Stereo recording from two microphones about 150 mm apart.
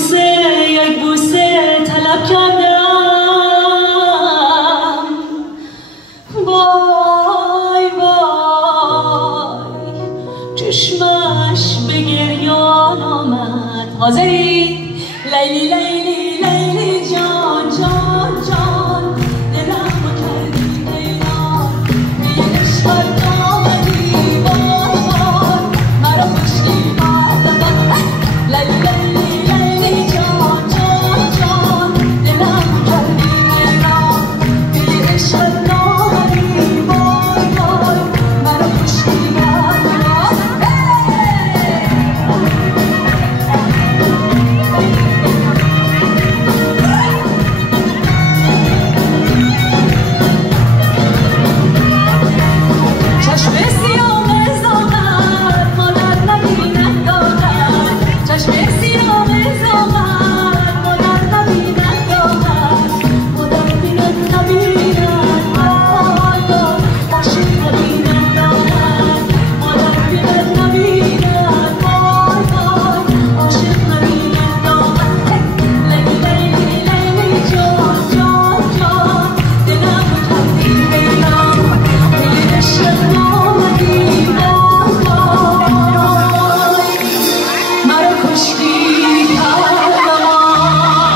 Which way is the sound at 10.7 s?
35° left (ahead or behind).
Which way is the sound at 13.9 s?
35° left (ahead or behind).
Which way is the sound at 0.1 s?
35° left (ahead or behind).